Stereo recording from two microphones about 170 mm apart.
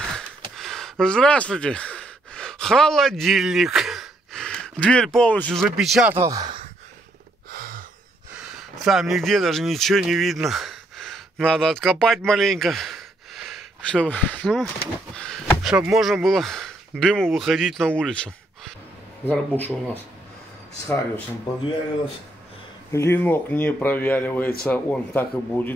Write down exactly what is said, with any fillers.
Здравствуйте. Холодильник. Дверь полностью запечатал. Там нигде даже ничего не видно. Надо откопать маленько, чтобы, ну, чтобы можно было дыму выходить на улицу. Горбуша у нас с Хариусом подвялилась. Ленок не провяливается, он так и будет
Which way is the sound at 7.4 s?
60° right (ahead or behind).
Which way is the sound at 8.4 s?
Centre (ahead or behind).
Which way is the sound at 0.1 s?
Centre (ahead or behind).